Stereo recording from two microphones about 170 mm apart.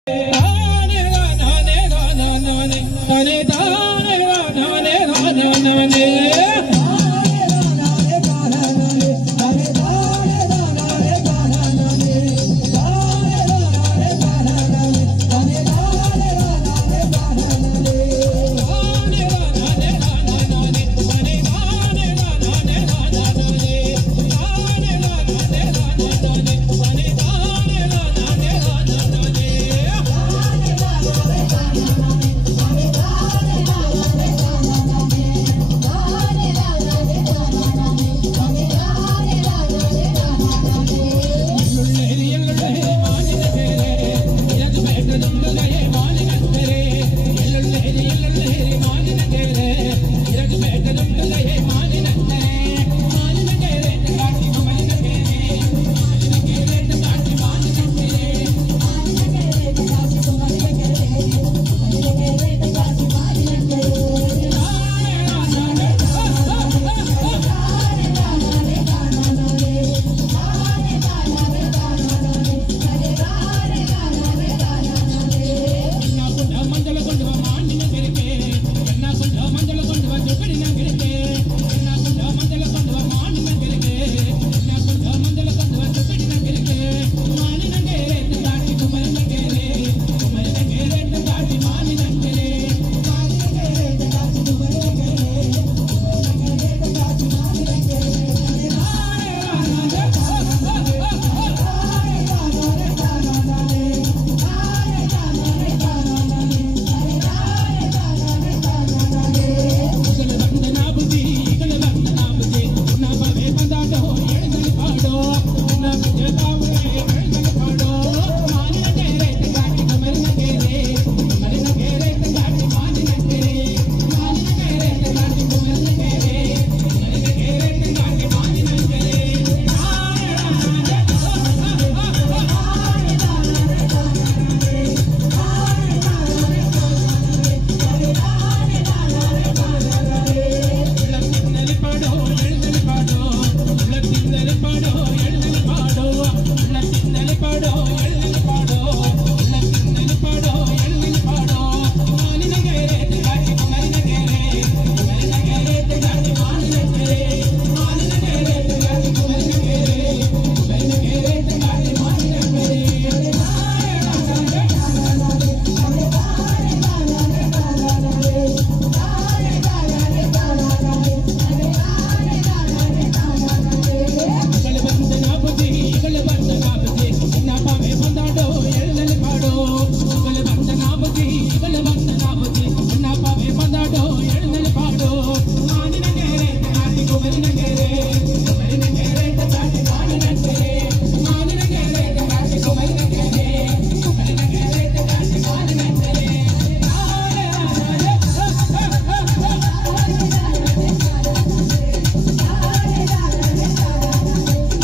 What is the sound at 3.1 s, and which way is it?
Music, 30° left (ahead or behind).